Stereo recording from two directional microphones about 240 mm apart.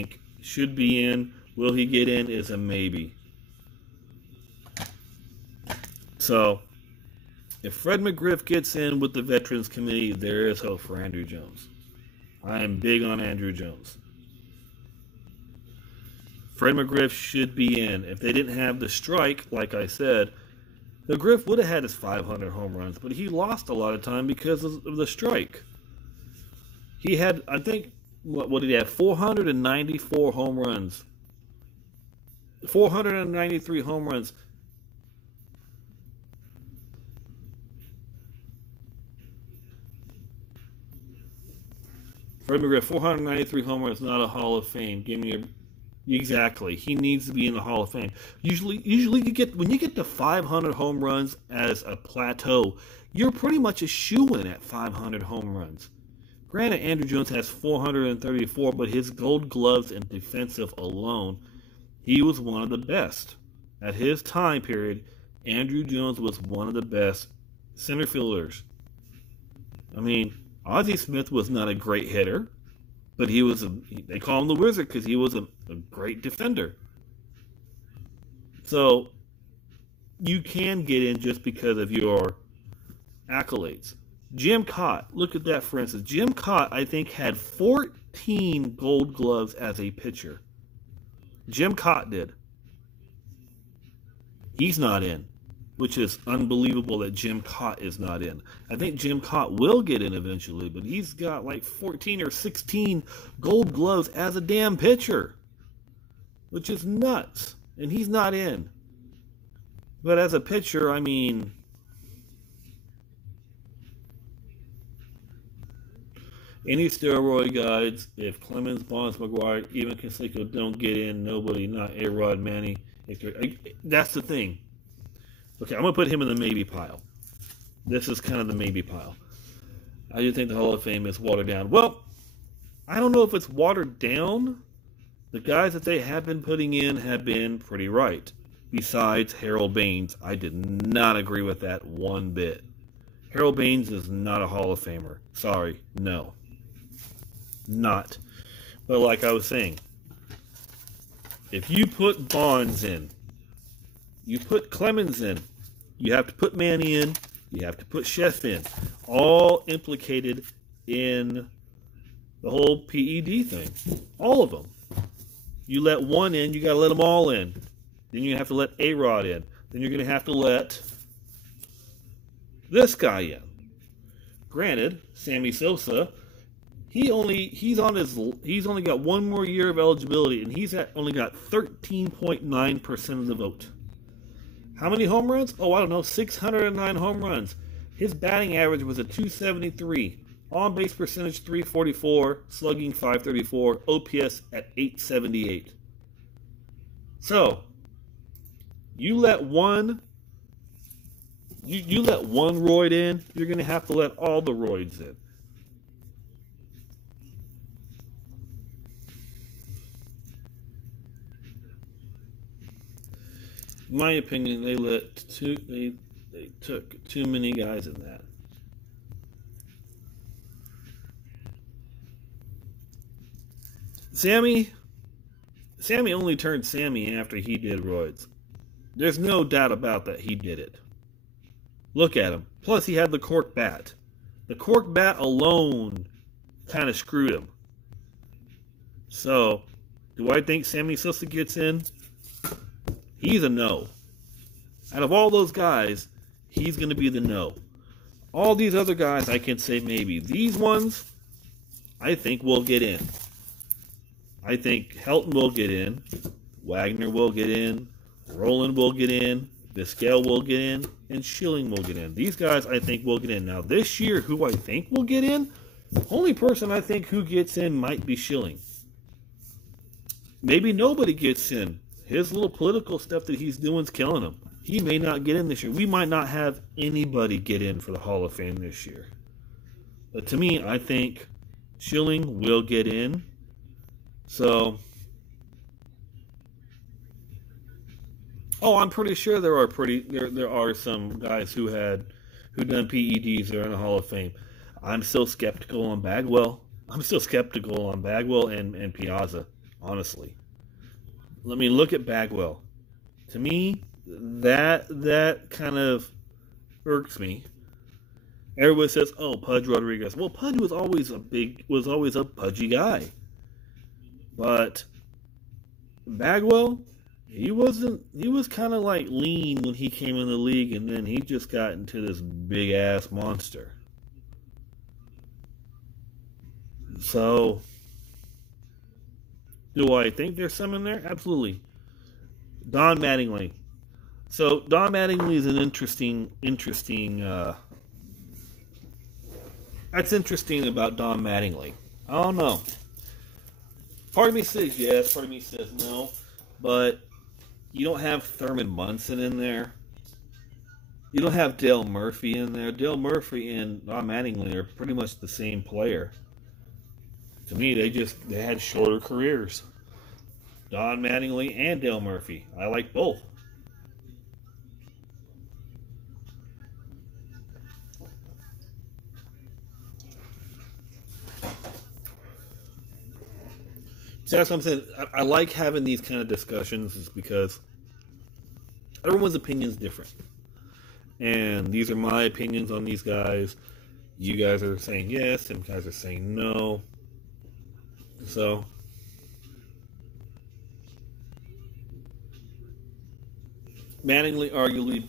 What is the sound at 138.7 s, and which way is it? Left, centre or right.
Speech, centre.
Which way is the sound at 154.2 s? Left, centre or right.
Centre.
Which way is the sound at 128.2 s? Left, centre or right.
Centre.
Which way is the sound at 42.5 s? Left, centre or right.
Right.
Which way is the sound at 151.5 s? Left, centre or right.
Centre.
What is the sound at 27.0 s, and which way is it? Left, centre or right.
Speech, centre.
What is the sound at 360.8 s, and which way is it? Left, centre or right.
Speech, centre.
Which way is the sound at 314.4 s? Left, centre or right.
Centre.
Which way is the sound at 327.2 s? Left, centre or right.
Centre.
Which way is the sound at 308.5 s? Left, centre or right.
Centre.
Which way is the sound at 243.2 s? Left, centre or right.
Centre.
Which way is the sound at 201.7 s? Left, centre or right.
Centre.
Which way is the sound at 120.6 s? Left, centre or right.
Centre.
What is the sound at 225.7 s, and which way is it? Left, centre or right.
Speech, centre.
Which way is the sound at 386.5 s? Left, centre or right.
Centre.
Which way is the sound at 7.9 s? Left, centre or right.
Centre.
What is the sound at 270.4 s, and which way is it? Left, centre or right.
Speech, centre.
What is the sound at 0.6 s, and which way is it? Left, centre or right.
Speech, centre.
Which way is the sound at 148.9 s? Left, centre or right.
Centre.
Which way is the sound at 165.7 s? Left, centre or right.
Centre.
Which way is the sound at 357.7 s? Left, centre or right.
Centre.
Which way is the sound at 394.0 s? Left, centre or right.
Centre.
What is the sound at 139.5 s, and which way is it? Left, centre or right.
Speech, centre.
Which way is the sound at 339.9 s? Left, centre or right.
Centre.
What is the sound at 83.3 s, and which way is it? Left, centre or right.
Speech, centre.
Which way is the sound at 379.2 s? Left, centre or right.
Centre.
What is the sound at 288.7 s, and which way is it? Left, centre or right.
Speech, centre.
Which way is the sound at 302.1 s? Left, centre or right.
Centre.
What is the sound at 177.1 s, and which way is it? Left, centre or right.
Speech, right.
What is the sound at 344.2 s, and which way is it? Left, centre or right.
Speech, right.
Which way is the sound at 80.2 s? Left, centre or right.
Centre.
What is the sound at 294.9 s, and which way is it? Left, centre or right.
Speech, centre.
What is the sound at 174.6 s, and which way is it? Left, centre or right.
Speech, right.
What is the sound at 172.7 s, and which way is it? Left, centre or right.
A man's voice, centre.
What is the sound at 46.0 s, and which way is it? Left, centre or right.
Speech, centre.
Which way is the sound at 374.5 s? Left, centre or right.
Centre.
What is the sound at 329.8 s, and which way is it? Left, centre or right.
Speech, centre.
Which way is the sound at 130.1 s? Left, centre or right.
Centre.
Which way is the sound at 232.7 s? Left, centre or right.
Centre.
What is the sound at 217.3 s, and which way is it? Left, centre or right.
Speech, centre.